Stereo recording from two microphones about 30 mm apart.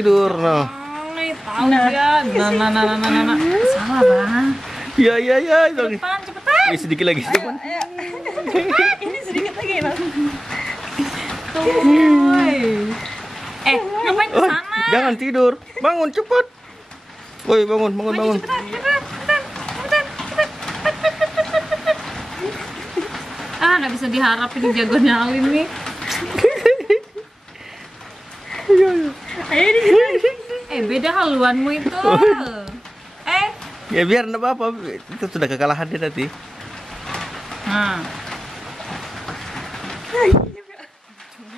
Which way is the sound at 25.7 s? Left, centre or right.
Centre.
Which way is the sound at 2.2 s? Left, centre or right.
Centre.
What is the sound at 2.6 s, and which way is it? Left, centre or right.
Speech, centre.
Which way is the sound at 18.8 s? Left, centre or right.
Centre.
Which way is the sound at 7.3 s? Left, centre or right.
Left.